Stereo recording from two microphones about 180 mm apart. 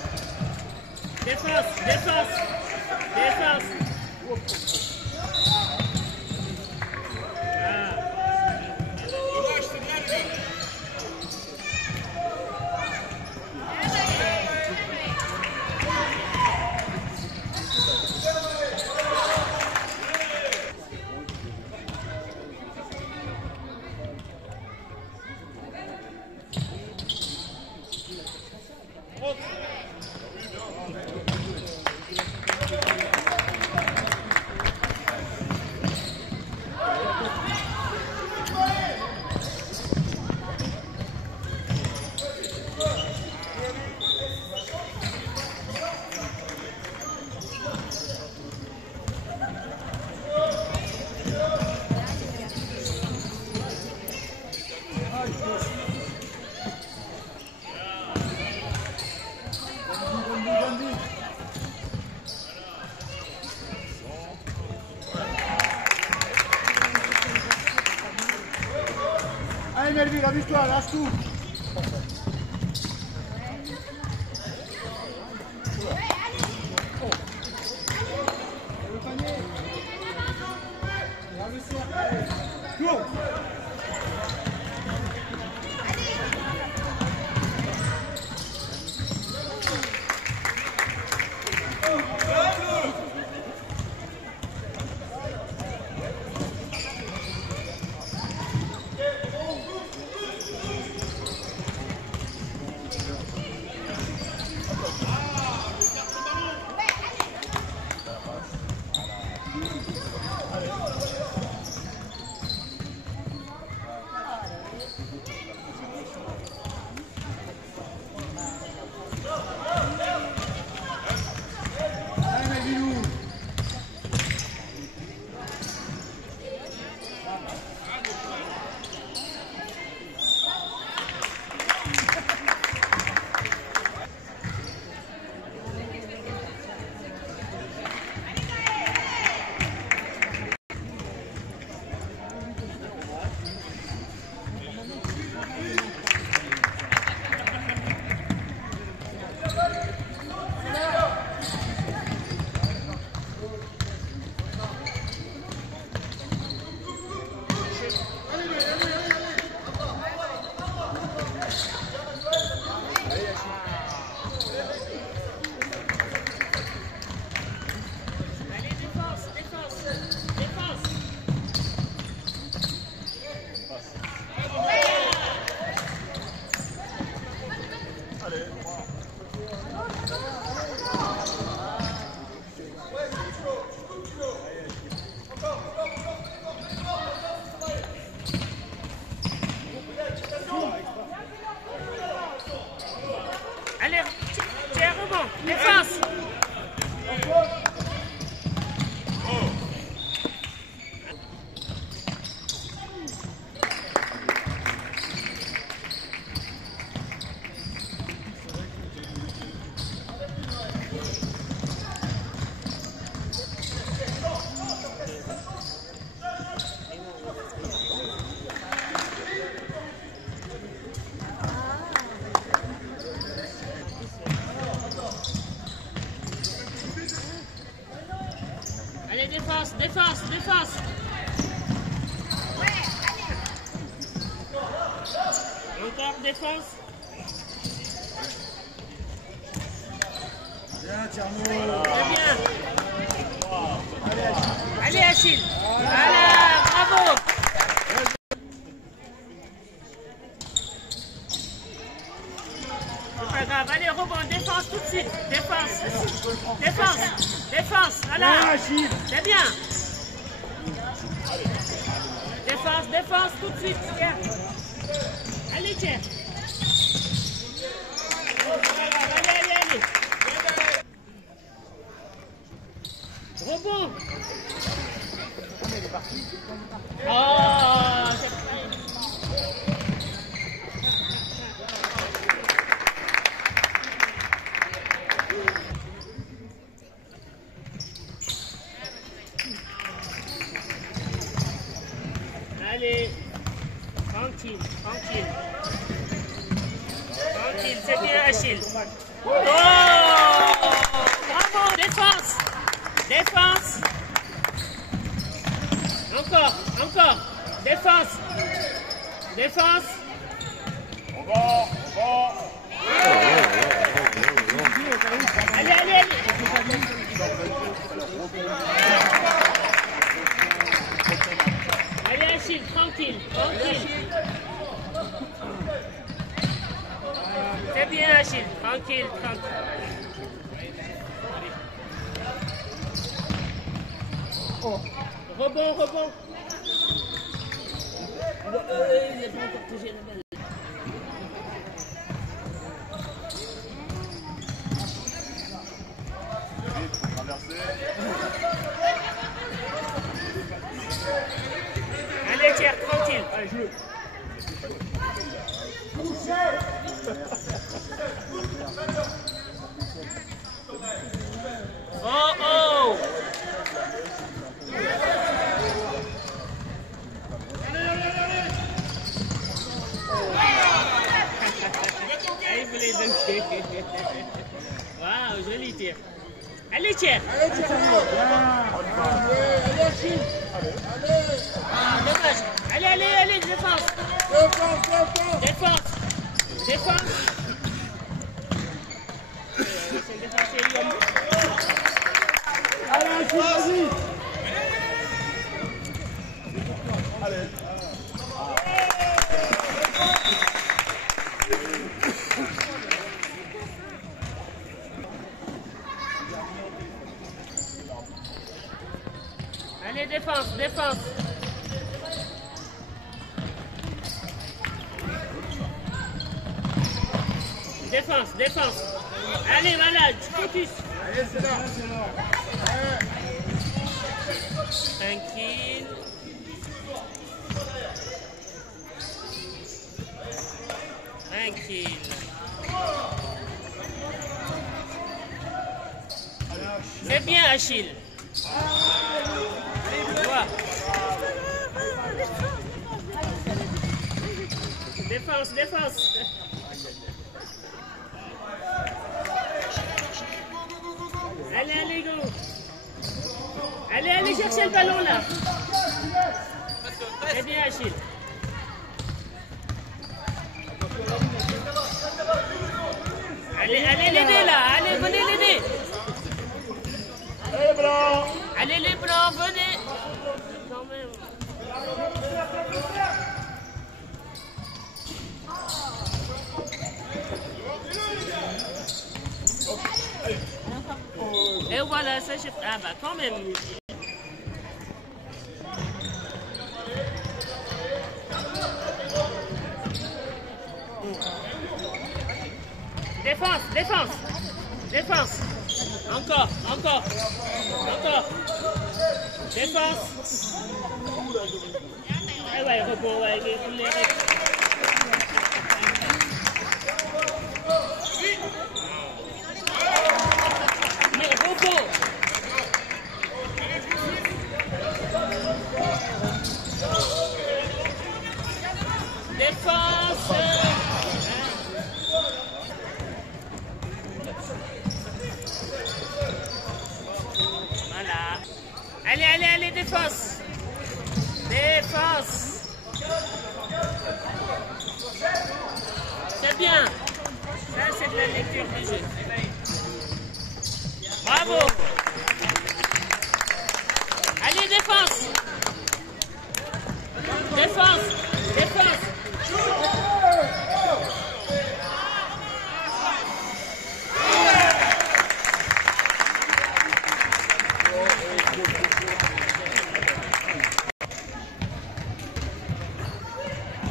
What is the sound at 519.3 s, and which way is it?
Music, 25° left (ahead or behind).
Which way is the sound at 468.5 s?
5° left (ahead or behind).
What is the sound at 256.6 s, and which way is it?
Speech, 10° left (ahead or behind).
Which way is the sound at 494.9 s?
20° left (ahead or behind).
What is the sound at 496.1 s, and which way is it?
Speech, 30° left (ahead or behind).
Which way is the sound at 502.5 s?
35° left (ahead or behind).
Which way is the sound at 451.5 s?
45° left (ahead or behind).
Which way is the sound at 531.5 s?
15° left (ahead or behind).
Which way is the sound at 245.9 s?
10° left (ahead or behind).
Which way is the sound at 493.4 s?
10° left (ahead or behind).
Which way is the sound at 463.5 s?
10° left (ahead or behind).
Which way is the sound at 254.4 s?
Centre (ahead or behind).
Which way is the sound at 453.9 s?
45° left (ahead or behind).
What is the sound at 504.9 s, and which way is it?
Applause, 35° right (ahead or behind).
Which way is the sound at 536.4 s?
25° left (ahead or behind).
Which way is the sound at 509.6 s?
40° right (ahead or behind).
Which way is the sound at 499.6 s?
35° left (ahead or behind).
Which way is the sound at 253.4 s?
Centre (ahead or behind).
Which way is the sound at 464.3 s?
10° left (ahead or behind).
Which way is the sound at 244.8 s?
15° left (ahead or behind).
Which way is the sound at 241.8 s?
55° right (ahead or behind).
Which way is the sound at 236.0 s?
40° left (ahead or behind).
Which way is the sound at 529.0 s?
Centre (ahead or behind).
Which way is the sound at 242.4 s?
40° right (ahead or behind).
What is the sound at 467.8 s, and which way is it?
Basketball bounce, centre (ahead or behind).